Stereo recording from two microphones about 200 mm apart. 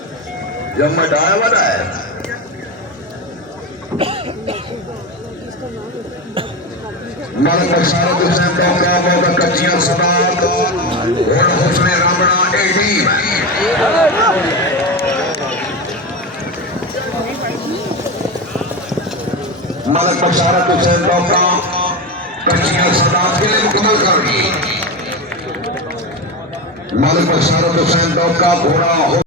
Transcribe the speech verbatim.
Yang madaya-madaya. Malang bersara dengan kaum-kaum kekecilan sebab orang Husni Ramana ini. Malang bersara dengan kaum kekecilan sebab film Kamal Karni. Malang bersara dengan kaum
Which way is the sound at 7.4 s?
50° left (ahead or behind).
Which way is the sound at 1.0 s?
45° left (ahead or behind).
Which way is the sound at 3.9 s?
30° right (ahead or behind).